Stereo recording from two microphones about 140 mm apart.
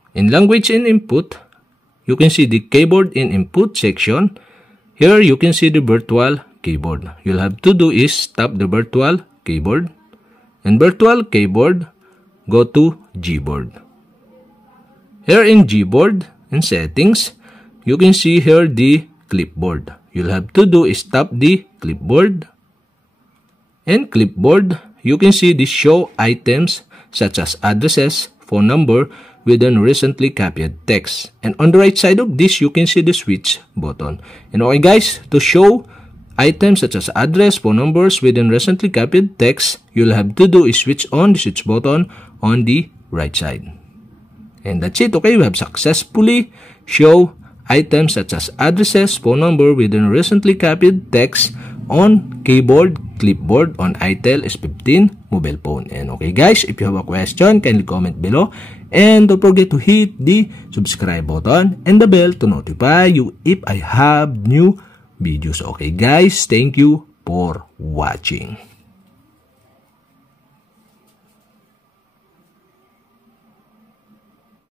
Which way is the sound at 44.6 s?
5° left (ahead or behind).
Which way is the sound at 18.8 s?
Centre (ahead or behind).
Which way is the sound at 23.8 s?
5° right (ahead or behind).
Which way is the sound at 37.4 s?
Centre (ahead or behind).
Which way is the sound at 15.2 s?
Centre (ahead or behind).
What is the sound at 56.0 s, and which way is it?
Speech, 15° left (ahead or behind).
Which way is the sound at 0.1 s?
5° right (ahead or behind).